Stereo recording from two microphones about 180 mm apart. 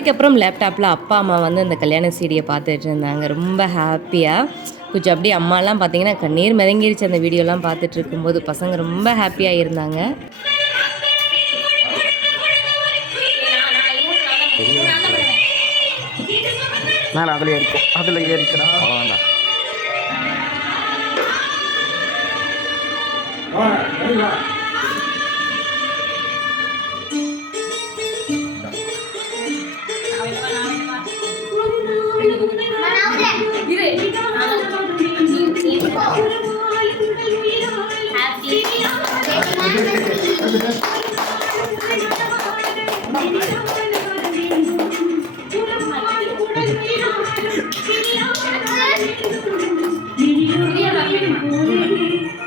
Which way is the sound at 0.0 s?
35° right (ahead or behind).